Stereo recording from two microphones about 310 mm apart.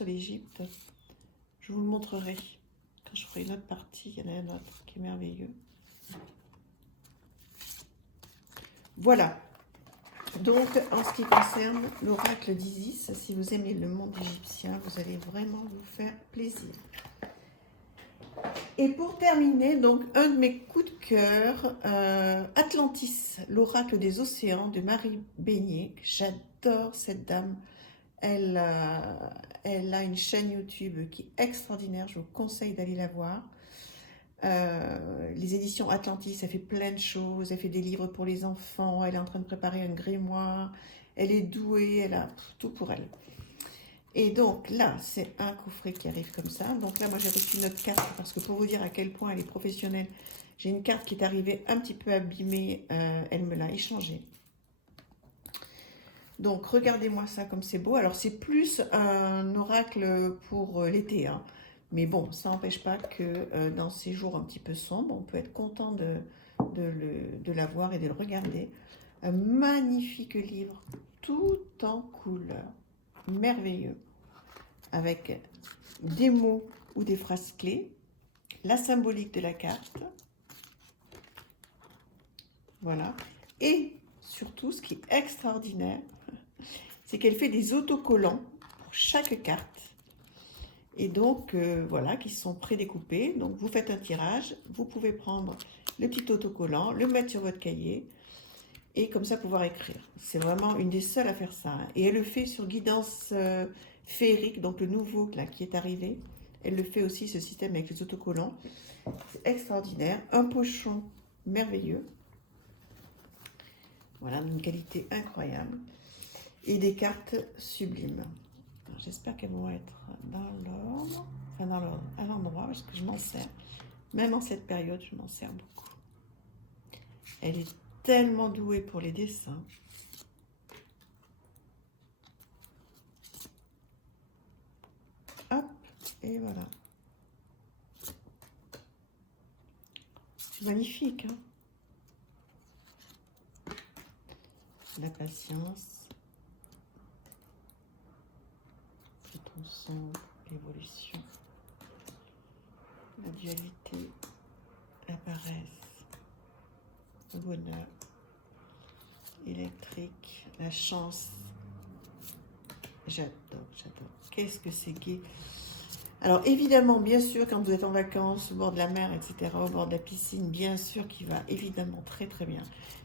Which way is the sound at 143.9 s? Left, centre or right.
Left.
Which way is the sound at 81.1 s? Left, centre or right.
Centre.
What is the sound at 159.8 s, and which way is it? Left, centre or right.
Speech, left.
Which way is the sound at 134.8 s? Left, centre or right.
Left.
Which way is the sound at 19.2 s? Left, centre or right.
Left.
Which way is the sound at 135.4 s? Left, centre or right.
Left.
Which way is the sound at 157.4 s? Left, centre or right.
Left.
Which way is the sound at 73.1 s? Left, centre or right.
Centre.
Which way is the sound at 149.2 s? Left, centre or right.
Left.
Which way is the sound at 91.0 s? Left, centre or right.
Left.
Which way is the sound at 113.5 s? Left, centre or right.
Left.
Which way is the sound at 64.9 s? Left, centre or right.
Left.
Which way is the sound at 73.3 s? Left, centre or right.
Left.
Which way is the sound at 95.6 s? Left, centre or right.
Left.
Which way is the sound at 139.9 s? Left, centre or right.
Left.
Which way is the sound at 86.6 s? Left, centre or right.
Left.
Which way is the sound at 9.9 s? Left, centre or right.
Centre.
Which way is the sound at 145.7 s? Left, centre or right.
Left.